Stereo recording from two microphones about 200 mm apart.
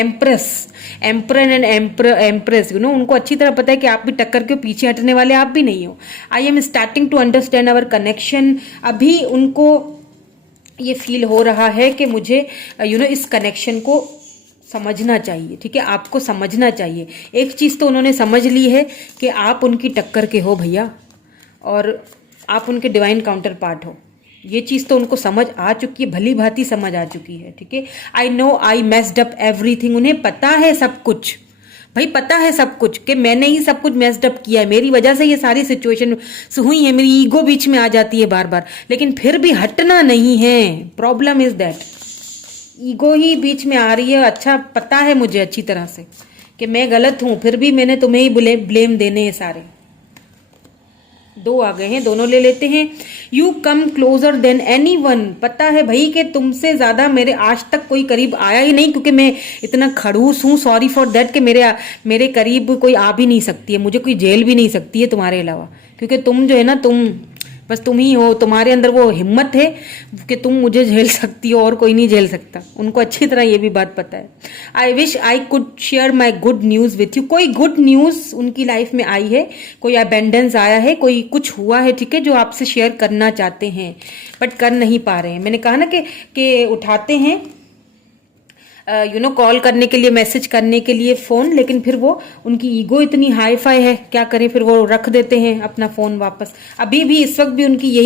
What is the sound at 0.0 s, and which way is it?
Speech, 45° left (ahead or behind).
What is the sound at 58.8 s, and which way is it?
Speech, 45° left (ahead or behind).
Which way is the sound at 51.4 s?
45° left (ahead or behind).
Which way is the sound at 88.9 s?
45° left (ahead or behind).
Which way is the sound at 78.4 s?
45° left (ahead or behind).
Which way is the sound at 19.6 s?
45° left (ahead or behind).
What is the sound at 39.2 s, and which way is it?
Speech, 50° left (ahead or behind).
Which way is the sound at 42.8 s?
45° left (ahead or behind).